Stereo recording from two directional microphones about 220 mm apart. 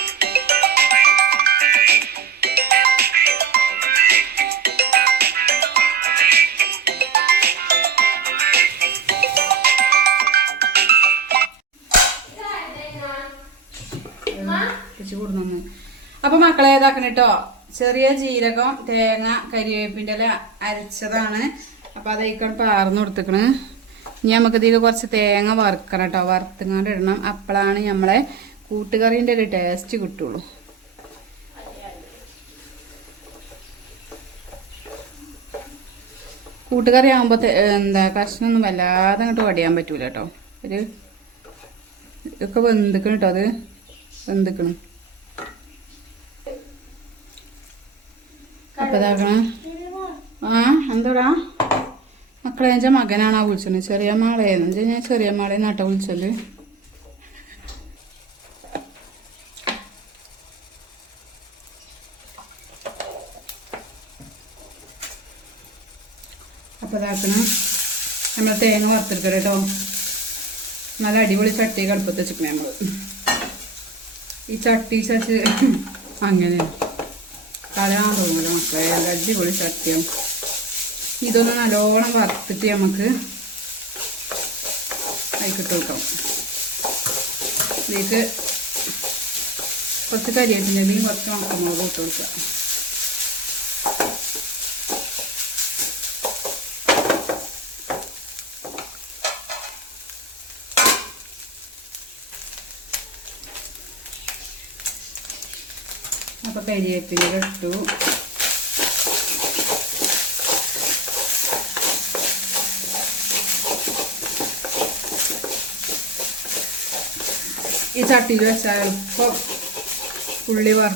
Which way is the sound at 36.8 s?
40° right (ahead or behind).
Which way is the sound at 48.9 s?
40° right (ahead or behind).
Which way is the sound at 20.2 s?
50° right (ahead or behind).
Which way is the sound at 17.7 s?
55° right (ahead or behind).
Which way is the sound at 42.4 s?
45° right (ahead or behind).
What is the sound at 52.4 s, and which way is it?
Speech, 40° right (ahead or behind).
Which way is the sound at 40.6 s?
45° right (ahead or behind).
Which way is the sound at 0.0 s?
45° right (ahead or behind).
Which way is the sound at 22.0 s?
30° right (ahead or behind).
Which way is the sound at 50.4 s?
45° right (ahead or behind).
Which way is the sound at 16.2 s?
50° right (ahead or behind).